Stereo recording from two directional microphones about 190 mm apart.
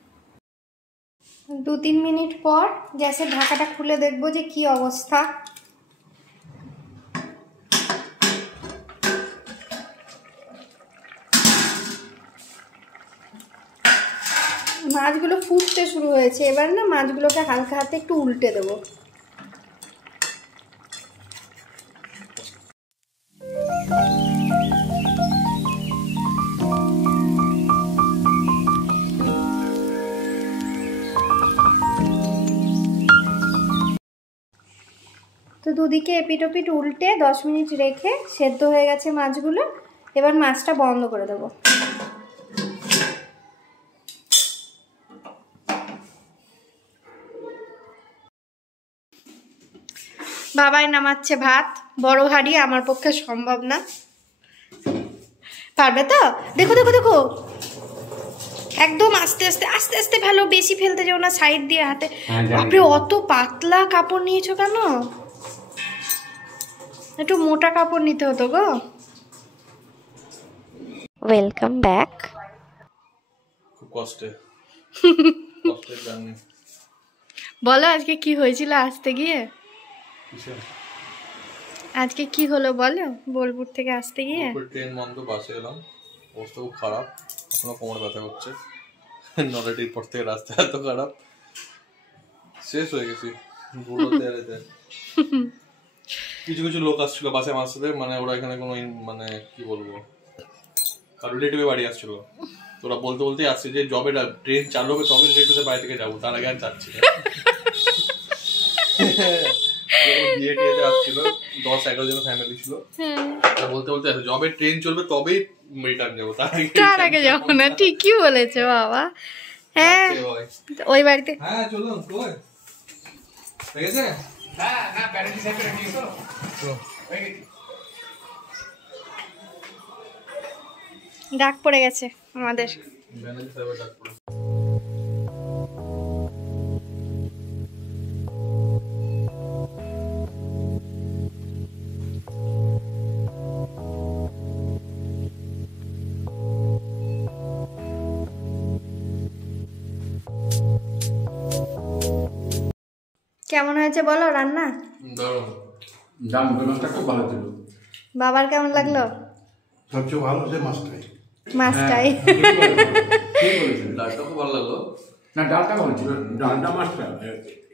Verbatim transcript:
दो तीन मिनट पर गैसेर ढाकाटा खुले देखबो जे कि अवस्था। माछगुलो फुटते शुरू हয়েছে। এবার না মাছগুলোকে হালকা হাতে একটু উল্টে দেব। तो দুদিকে এপিট ওপিট উল্টে দশ মিনিট রেখে সেদ্ধ হয়ে গেছে মাছগুলো। এবার মাছটা বন্ধ করে দেব। বাবাই নামাচ্ছে ভাত। বড় হাড়ি আমার পক্ষে সম্ভব না। পারবে তো? দেখো দেখো দেখো, একদম আস্তে আস্তে আস্তে আস্তে ফেলো, বেশি ফেলতে যাও না, সাইড দিয়ে হাতে। বাপরে অত পাতলা কাপড় নিয়েছো কেন? একটু মোটা কাপড় নিতে হতো গো। Welcome back. খুব কষ্টে কষ্টের জার্নি। বলো আজকে কি হয়েছিল আসতে গিয়ে? আজকে কি হলো বলো? বোলপুর থেকে আসতে গিয়ে ট্রেন বন্ধ, বাসে এলাম, অবস্থা খুব খারাপ, এখনো কোমর ব্যথা করছে। নলেটির পর থেকে রাস্তা এত খারাপ, শেষ হয়ে গেছি। কিছু কিছু লোক আসছিল বাসে আমার সাথে, মানে ওরা এখানে কোনো মানে কি বলবো কারো রিলেটিভের বাড়ি আসছিল। তোরা বলতে বলতেই আসছে যে জবে ট্রেন চালু হবে তবে রিলেটিভের বাড়ি থেকে যাবো, তার আগে আর যাচ্ছি না। বিয়ে টিয়েতে আসছিল, দশ এগারো জন ফ্যামিলি ছিল। বলতে বলতে আসছে জবে ট্রেন চলবে তবেই রিটার্ন যাবো, তার আগে যাবো না। ঠিকই বলেছে বাবা। হ্যাঁ ওই বাড়িতে। হ্যাঁ চলুন। কই ঠিক আছে? হ্যাঁ না প্যারেন্ট হিসেবে রেডি তো হয়ে গেছে। ডাক পড়ে গেছে আমাদের। ম্যানেজার সাহেবের ডাক পড়ে। কেমন হয়েছে বলো রান্না? দারুণ। রান্নাটা খুব ভালো ছিল। বাবার কেমন লাগলো? সবচেয়ে ভালো যে মাছটাই। মাছটাই ঠিক বলেছেন। ডালটা খুব ভালো লাগলো। না ডালটা ভালো ছিল, ডালটা মাছটা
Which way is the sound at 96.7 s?
30° right (ahead or behind).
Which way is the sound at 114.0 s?
30° right (ahead or behind).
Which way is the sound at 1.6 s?
10° left (ahead or behind).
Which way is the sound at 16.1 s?
20° left (ahead or behind).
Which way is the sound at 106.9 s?
Centre (ahead or behind).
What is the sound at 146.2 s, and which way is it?
Music, centre (ahead or behind).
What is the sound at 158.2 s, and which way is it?
A woman's voice, 15° left (ahead or behind).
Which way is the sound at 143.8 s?
Centre (ahead or behind).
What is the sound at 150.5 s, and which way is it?
Music, 5° right (ahead or behind).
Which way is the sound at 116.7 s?
5° right (ahead or behind).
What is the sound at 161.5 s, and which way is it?
Speech, 10° left (ahead or behind).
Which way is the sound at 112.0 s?
20° right (ahead or behind).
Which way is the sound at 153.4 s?
Centre (ahead or behind).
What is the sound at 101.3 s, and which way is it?
Speech, 25° right (ahead or behind).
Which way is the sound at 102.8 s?
30° right (ahead or behind).